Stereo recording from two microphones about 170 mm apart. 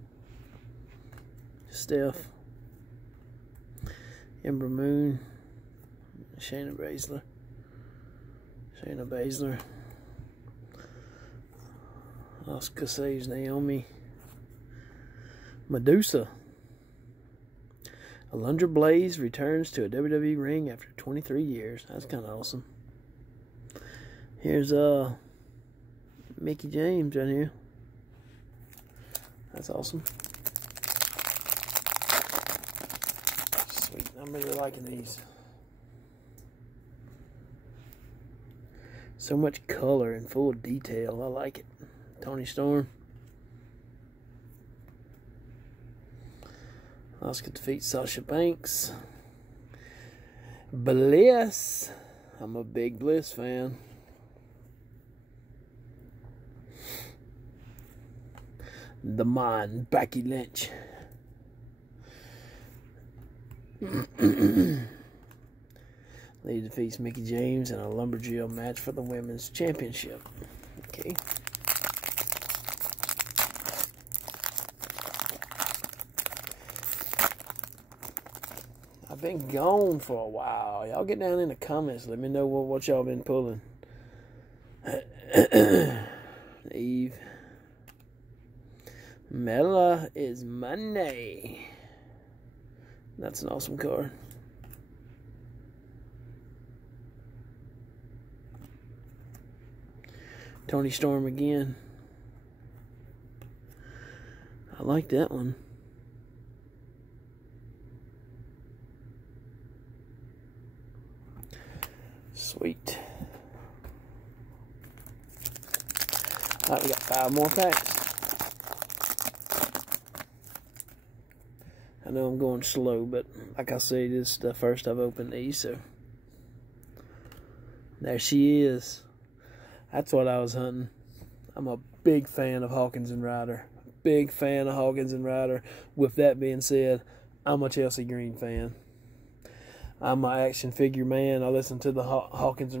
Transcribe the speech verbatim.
Steph, Ember Moon, Shayna Baszler, Shayna Baszler, Asuka saves Naomi, Medusa. Alundra Blaze returns to a W W E ring after twenty-three years. That's kind of awesome. Here's uh Mickie James right here. That's awesome. Sweet. I'm really liking these. So much color and full detail. I like it. Toni Storm. Asuka defeats Sasha Banks. Bliss. I'm a big Bliss fan. The Man, Becky Lynch. Lady defeats Mickie James in a Lumberjill match for the Women's Championship. Okay. I've been gone for a while. Y'all get down in the comments. Let me know what, what y'all been pulling. Eve. Mela is Monday. That's an awesome card. Toni Storm again. I like that one. Sweet. Alright, we got five more packs. I know I'm going slow, but like I said, this is the first I've opened these, so there she is. That's what I was hunting. I'm a big fan of Hawkins and Ryder. Big fan of Hawkins and Ryder. With that being said, I'm a Chelsea Green fan. I'm an action figure man. I listen to the Haw Hawkins and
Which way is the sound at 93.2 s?
5° right (ahead or behind).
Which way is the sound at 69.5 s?
5° left (ahead or behind).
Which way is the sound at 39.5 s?
10° right (ahead or behind).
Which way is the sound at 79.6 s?
20° left (ahead or behind).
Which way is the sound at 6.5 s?
Centre (ahead or behind).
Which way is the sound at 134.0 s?
Centre (ahead or behind).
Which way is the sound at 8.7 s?
Centre (ahead or behind).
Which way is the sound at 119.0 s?
20° right (ahead or behind).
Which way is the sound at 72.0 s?
10° left (ahead or behind).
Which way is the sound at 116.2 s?
15° right (ahead or behind).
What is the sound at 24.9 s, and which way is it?
Speech, 5° right (ahead or behind).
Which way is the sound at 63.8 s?
10° left (ahead or behind).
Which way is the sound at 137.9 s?
10° left (ahead or behind).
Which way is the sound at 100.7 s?
Centre (ahead or behind).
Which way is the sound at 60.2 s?
15° left (ahead or behind).